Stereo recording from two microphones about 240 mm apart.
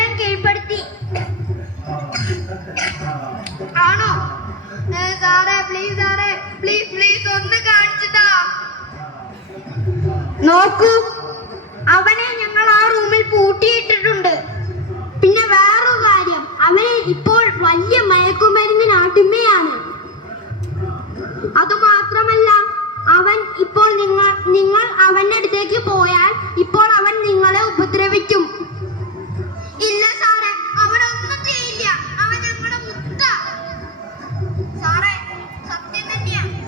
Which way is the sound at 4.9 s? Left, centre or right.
Centre.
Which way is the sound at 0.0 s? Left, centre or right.
Centre.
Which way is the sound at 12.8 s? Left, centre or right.
Centre.